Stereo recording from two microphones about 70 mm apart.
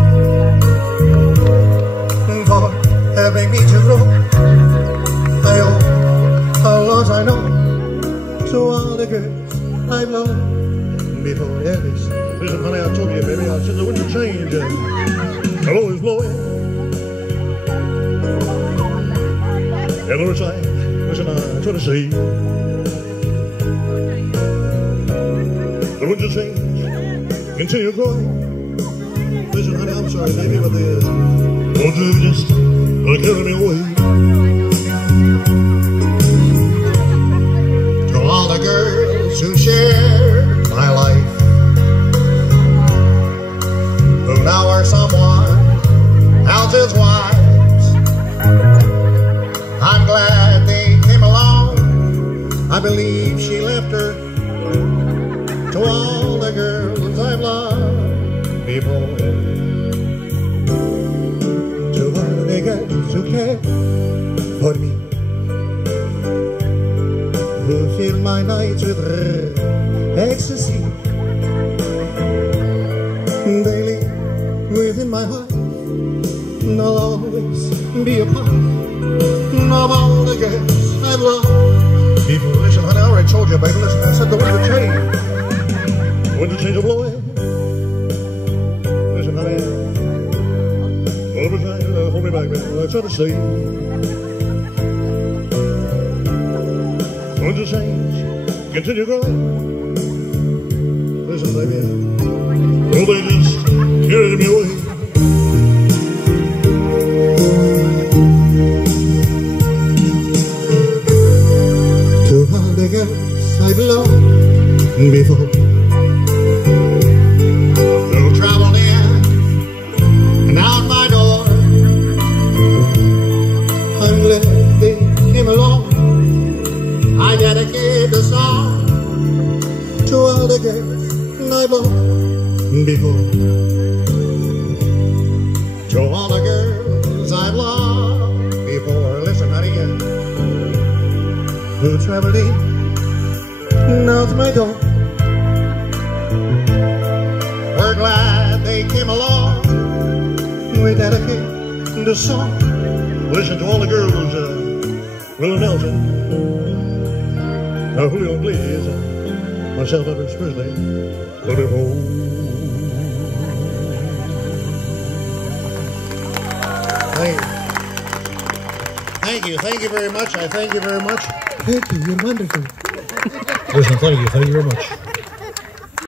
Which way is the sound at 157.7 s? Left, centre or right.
Right.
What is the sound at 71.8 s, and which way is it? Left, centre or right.
Music, right.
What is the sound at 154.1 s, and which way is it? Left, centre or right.
Music, right.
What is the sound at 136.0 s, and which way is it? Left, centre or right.
Music, right.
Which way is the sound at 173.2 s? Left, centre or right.
Centre.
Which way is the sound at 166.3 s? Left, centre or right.
Right.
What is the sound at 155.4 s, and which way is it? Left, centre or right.
Speech, right.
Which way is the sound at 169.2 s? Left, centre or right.
Centre.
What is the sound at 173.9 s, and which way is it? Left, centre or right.
Speech, centre.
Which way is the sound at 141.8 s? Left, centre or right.
Right.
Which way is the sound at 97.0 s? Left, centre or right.
Right.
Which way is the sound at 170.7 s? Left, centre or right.
Right.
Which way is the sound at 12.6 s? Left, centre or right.
Right.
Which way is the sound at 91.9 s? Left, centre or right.
Right.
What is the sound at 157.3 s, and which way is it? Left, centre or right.
Music, right.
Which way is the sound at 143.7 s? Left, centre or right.
Right.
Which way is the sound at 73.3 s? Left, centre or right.
Right.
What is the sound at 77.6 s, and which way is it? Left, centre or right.
Music, centre.